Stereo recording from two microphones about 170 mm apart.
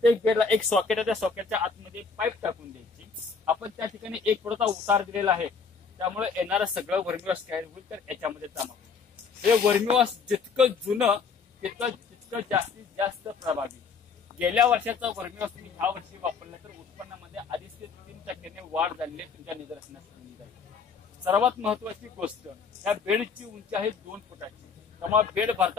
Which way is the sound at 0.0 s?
5° left (ahead or behind).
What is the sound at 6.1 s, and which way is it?
Speech, 5° right (ahead or behind).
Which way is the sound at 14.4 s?
10° right (ahead or behind).